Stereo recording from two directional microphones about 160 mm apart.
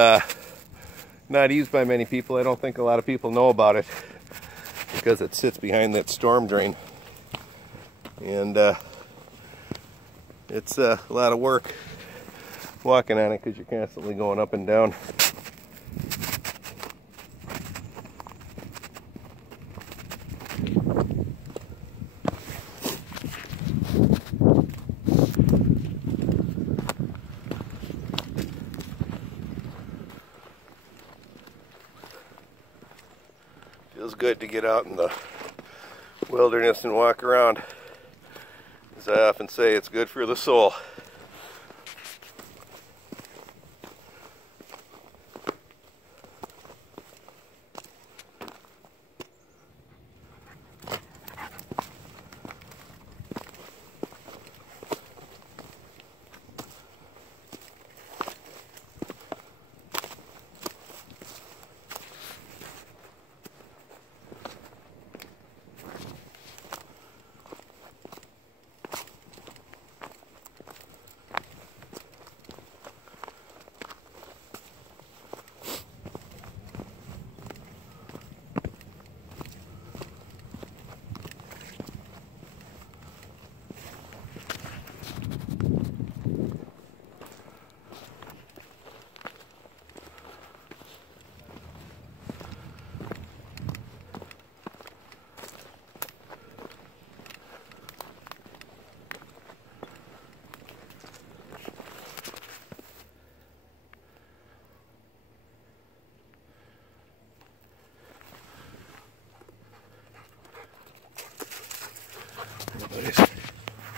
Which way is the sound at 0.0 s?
10° right (ahead or behind).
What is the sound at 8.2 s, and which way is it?
Speech, 20° right (ahead or behind).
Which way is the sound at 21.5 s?
30° right (ahead or behind).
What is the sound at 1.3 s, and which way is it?
Speech, 10° right (ahead or behind).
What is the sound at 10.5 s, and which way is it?
Speech, 15° right (ahead or behind).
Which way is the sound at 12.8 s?
5° left (ahead or behind).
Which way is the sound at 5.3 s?
50° right (ahead or behind).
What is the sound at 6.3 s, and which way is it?
Speech, 25° right (ahead or behind).